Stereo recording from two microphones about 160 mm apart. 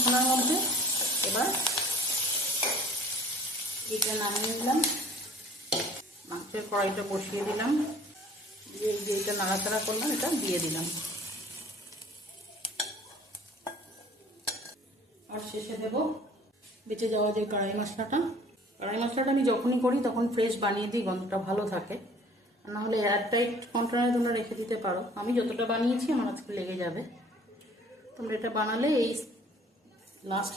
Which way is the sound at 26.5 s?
20° right (ahead or behind).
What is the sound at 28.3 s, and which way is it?
A woman's voice, 20° right (ahead or behind).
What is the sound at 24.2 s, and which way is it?
A woman's voice, 20° right (ahead or behind).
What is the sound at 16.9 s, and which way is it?
A woman's voice, 50° right (ahead or behind).